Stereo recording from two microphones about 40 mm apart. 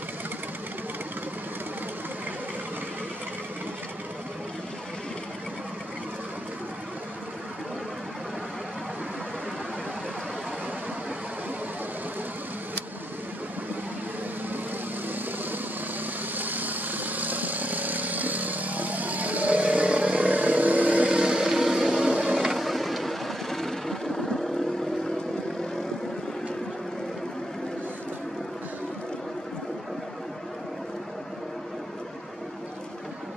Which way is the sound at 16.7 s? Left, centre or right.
Right.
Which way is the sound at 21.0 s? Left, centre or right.
Right.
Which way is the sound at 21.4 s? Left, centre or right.
Centre.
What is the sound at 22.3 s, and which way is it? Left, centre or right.
Vehicle, centre.